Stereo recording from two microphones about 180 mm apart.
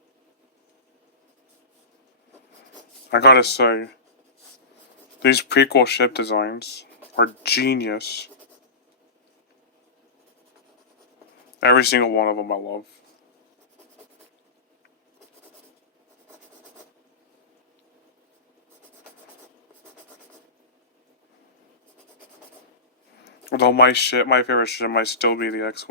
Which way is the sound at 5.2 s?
65° left (ahead or behind).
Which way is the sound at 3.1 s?
70° left (ahead or behind).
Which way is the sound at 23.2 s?
65° left (ahead or behind).